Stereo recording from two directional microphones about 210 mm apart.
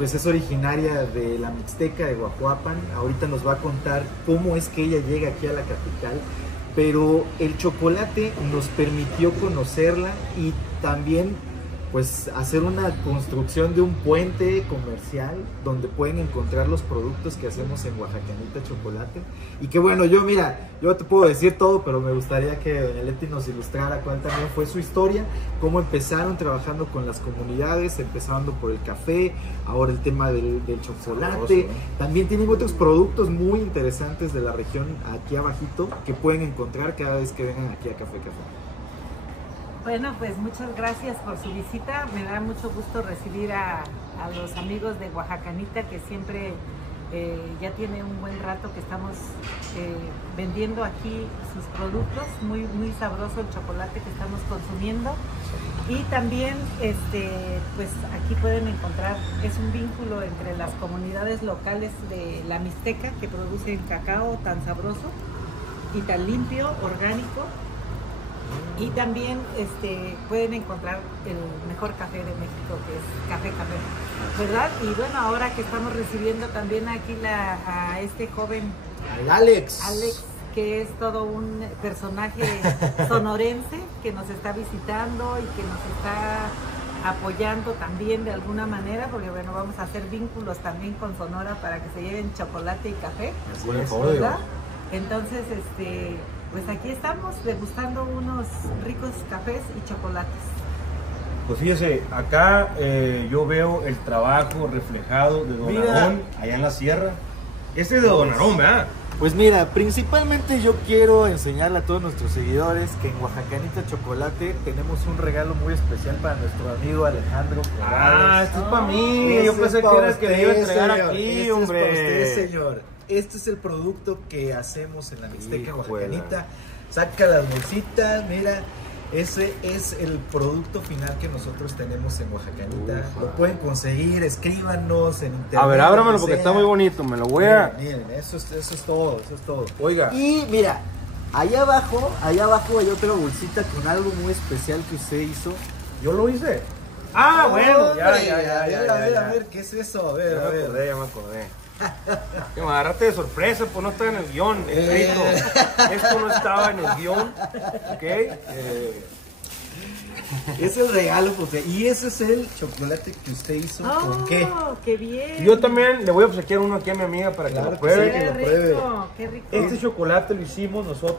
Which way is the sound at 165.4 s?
Centre (ahead or behind).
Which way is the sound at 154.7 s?
50° left (ahead or behind).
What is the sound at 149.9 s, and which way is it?
Speech, 50° left (ahead or behind).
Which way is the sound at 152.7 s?
5° right (ahead or behind).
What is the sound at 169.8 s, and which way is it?
A man's voice, 15° right (ahead or behind).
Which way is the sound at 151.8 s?
55° left (ahead or behind).